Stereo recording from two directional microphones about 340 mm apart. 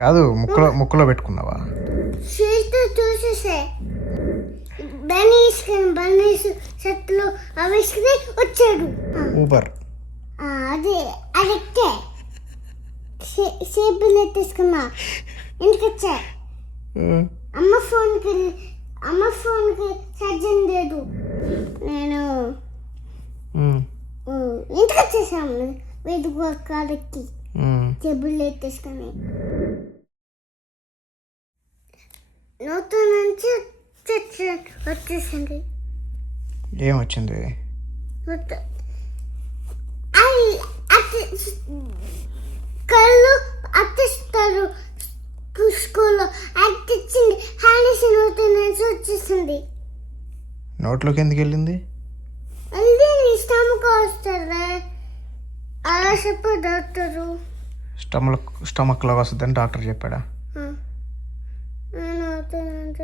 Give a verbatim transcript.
కాదు ముక్కలో ముక్కలో పెట్టుకున్నావా? చూసేసే సెట్లో అవేసుకుని వచ్చాడు ఊబర్. అదే అడిక్టే సేపులు ఎత్తేసుకున్నా ఇంటికి వచ్చా. అమ్మ ఫోన్కి అమ్మ ఫోన్కి ఛార్జింగ్ లేదు. నేను ఇంటికి వచ్చేసాము వెతుకు కాలకి చెబులు ఎత్తేసుకుని. నూతన నుంచి వచ్చేసింది. ఏమొచ్చింది? కళ్ళు అత్తిస్తారు స్కూల్లో అత్తిచ్చింది. హానిసి నూతన నుంచి వచ్చేసింది. నోట్లోకి ఎందుకు వెళ్ళింది? స్టమక్ వస్తుంది అలా చెప్పారు డాక్టరు. స్టమక్ స్టమక్లో వస్తుందని డాక్టర్ చెప్పాడా?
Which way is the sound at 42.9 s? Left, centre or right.
Centre.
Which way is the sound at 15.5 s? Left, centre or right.
Centre.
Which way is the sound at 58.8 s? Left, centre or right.
Centre.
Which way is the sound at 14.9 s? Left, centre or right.
Left.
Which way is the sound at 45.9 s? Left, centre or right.
Centre.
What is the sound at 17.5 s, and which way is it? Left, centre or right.
A child's voice, centre.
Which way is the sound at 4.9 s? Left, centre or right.
Centre.